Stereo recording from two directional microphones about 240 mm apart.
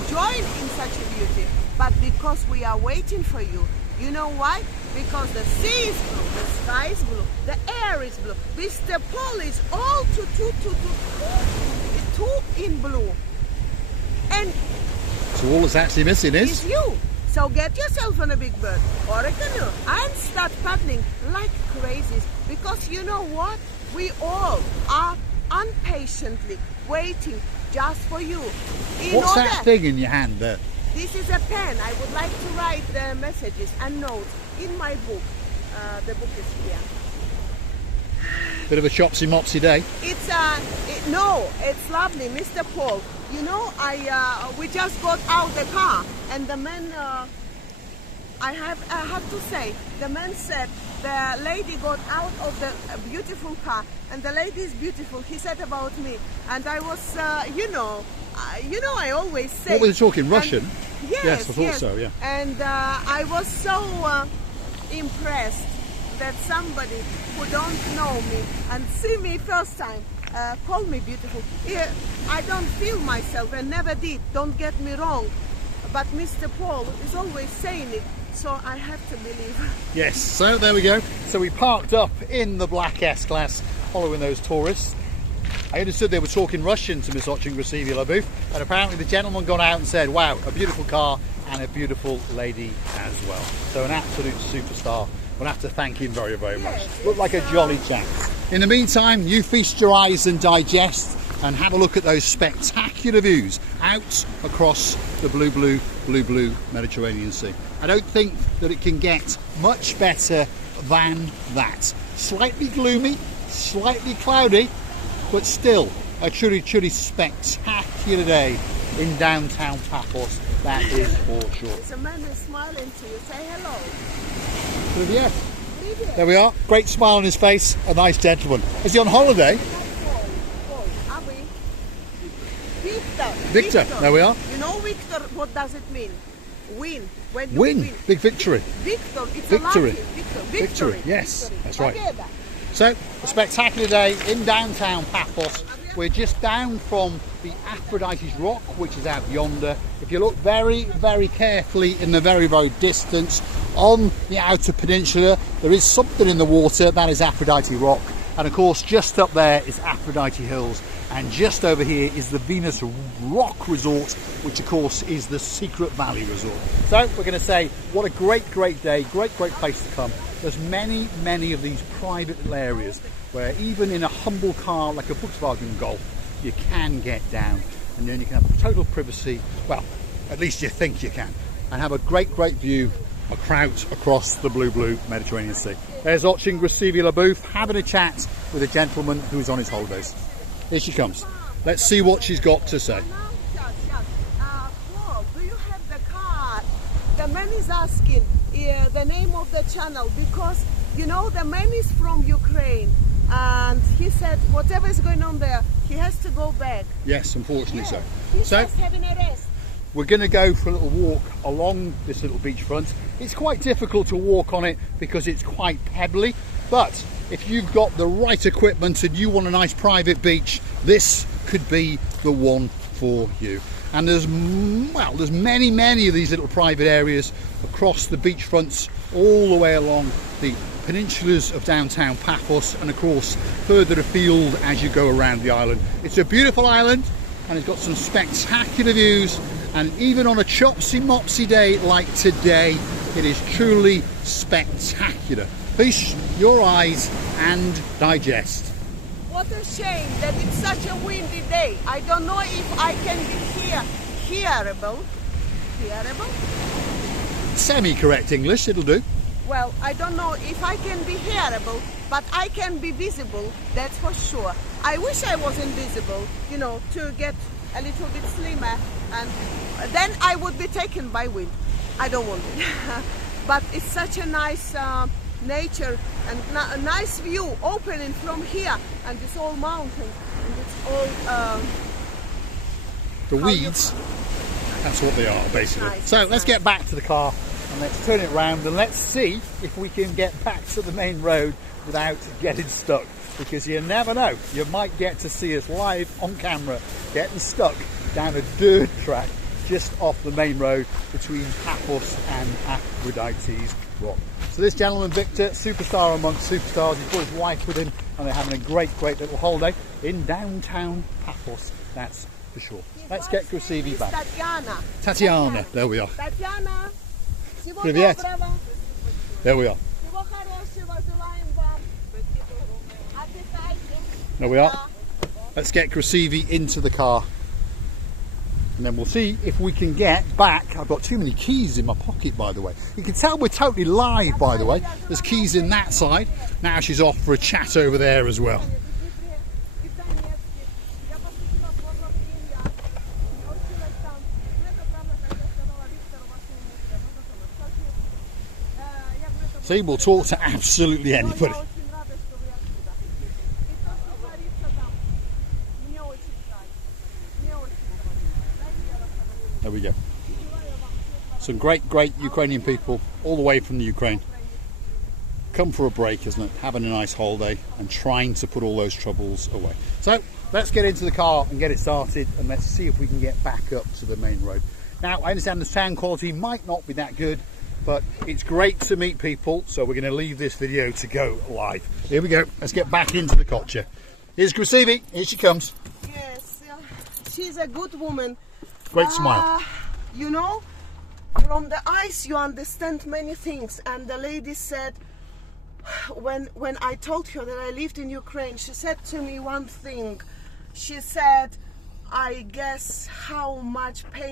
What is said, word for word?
join in such a beauty. But because we are waiting for you, you know why? Because the sea is blue, the sky is blue, the air is blue. Mister Paul is all to two, two, two, two, two in blue. And so all that's actually missing is? is you. So get yourself on a big bird or a canoe and start paddling like crazies. Because you know what? We all are impatiently waiting just for you. In What's order, that thing in your hand there? This is a pen. I would like to write the messages and notes in my book. Uh, the book is here. Bit of a chopsy-mopsy day. It's uh, it, no, it's lovely, Mister Paul. You know, I uh, we just got out the car, and the man. Uh, I have I have to say, the man said the lady got out of the beautiful car, and the lady is beautiful. He said about me, and I was, uh, you know, uh, you know, I always say. What were they talking Russian? And, yes, yes, I thought yes. so. Yeah. And uh, I was so uh, impressed that somebody who don't know me and see me first time uh, call me beautiful. Yeah, I don't feel myself and never did. Don't get me wrong, but Mister Paul is always saying it. So I have to believe. Yes, so there we go. So we parked up in the black S-Class following those tourists. I understood they were talking Russian to Miss Очень Красивая Любовь, and apparently the gentleman got out and said, wow, a beautiful car and a beautiful lady as well. So an absolute superstar. We'll have to thank him very, very much. Yes, Looked like a jolly chap. In the meantime, you feast your eyes and digest and have a look at those spectacular views out across the blue, blue, blue, blue Mediterranean Sea. I don't think that it can get much better than that. Slightly gloomy, slightly cloudy, but still a truly, truly spectacular day in downtown Paphos, that is for sure. There's a man who's smiling to you. Say hello. Yes. There we are. Great smile on his face. A nice gentleman. Is he on holiday? Victor. Victor. There we are. You know, Victor, what does it mean? Win. When you win. win. Big victory. Victor. It's victory. A Victor. Victory. Victory. Yes, victory. That's right. So, a spectacular day in downtown Paphos. We're just down from the Aphrodite's Rock, which is out yonder. If you look very, very carefully in the very, very distance, on the outer peninsula, there is something in the water. That is Aphrodite Rock. And of course, just up there is Aphrodite Hills. And just over here is the Venus Rock Resort, which of course is the Secret Valley Resort. So we're going to say, what a great, great day, great, great place to come. There's many, many of these private little areas where even in a humble car like a Volkswagen Golf, you can get down and then you can have total privacy. Well, at least you think you can, and have a great, great view across the blue, blue Mediterranean Sea. There's Очень Красивая Любовь having a chat with a gentleman who's on his holidays. Here she comes. Let's see what she's got to say. Uh, Paul, do you have the card? The man is asking uh, the name of the channel because, you know, the man is from Ukraine and he said whatever is going on there, he has to go back. Yes, unfortunately. Yes. So we're going to go for a little walk along this little beachfront. It's quite difficult to walk on it because it's quite pebbly, but if you've got the right equipment and you want a nice private beach, this could be the one for you. And there's, well, there's many, many of these little private areas across the beachfronts all the way along the peninsulas of downtown Paphos, and of course further afield as you go around the island. It's a beautiful island and it's got some spectacular views, and even on a chopsy mopsy day like today, it is truly spectacular. Feast your eyes and digest. What a shame that it's such a windy day. I don't know if I can be here, hearable, hearable? Semi-correct English, it'll do. Well, I don't know if I can be hearable, but I can be visible, that's for sure. I wish I was invisible, you know, to get a little bit slimmer, and then I would be taken by wind. I don't want it. But it's such a nice uh, nature and a nice view opening from here, and it's all mountains, and it's all um, the weeds. That's what they are, basically. Nice, so let's nice. get back to the car and let's turn it round and let's see if we can get back to the main road without getting stuck, because you never know, you might get to see us live on camera getting stuck down a dirt track just off the main road between Paphos and Aphrodite's Rock. So this gentleman, Victor, superstar amongst superstars, he's got his wife with him and they're having a great, great little holiday in downtown Paphos, that's for sure. Let's get Krasivi back. Tatiana. Tatiana, there we are. Tatiana. Привет. There we are. There we are. Let's get Krasivi into the car and then we'll see if we can get back. I've got too many keys in my pocket, by the way. You can tell we're totally live, by the way. There's keys in that side. Now she's off for a chat over there as well. See, we'll talk to absolutely anybody. There we go. Some great, great Ukrainian people all the way from the Ukraine. Come for a break, isn't it? Having a nice holiday and trying to put all those troubles away. So let's get into the car and get it started and let's see if we can get back up to the main road. Now, I understand the sound quality might not be that good, but it's great to meet people, so we're going to leave this video to go live. Here we go. Let's get back into the Kocha. Here's Krasivi. Here she comes. Yes, uh, she's a good woman. Great uh, smile. You know, from the eyes you understand many things. And the lady said, when when I told her that I lived in Ukraine, she said to me one thing. She said, I guess how much pain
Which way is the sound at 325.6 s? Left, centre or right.
Right.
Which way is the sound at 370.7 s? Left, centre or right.
Centre.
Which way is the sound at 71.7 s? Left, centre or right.
Centre.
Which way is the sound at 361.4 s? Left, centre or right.
Right.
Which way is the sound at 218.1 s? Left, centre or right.
Right.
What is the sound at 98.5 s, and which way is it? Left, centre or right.
Speech, right.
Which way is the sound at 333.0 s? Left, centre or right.
Centre.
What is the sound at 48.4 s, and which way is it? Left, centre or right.
Speech, centre.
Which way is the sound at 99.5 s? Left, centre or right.
Right.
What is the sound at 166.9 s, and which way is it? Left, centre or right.
Speech, centre.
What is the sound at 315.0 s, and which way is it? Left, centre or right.
Speech, right.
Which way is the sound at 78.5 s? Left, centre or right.
Centre.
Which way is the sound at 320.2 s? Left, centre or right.
Right.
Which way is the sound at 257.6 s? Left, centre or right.
Right.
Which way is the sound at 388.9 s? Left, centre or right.
Left.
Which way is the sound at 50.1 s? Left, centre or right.
Centre.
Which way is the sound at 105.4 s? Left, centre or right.
Right.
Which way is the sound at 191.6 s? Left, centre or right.
Right.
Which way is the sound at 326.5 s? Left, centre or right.
Right.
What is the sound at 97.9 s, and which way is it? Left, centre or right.
Speech, right.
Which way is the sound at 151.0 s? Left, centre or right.
Right.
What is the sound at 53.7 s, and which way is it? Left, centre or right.
Speech, centre.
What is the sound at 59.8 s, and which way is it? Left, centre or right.
Speech, right.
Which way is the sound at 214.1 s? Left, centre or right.
Centre.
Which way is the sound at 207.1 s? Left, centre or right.
Right.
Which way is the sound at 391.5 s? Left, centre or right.
Centre.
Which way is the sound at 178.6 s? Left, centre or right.
Centre.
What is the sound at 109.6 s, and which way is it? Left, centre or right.
Speech, right.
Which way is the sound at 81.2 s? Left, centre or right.
Centre.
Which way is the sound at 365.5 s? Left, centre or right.
Right.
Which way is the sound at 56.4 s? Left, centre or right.
Centre.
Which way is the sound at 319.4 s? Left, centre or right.
Right.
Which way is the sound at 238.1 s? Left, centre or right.
Right.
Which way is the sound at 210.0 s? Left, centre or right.
Centre.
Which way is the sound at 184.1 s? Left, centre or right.
Centre.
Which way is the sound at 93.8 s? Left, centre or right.
Centre.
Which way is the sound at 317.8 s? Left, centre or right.
Right.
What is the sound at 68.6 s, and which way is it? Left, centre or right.
Speech, centre.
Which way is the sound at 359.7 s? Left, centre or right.
Right.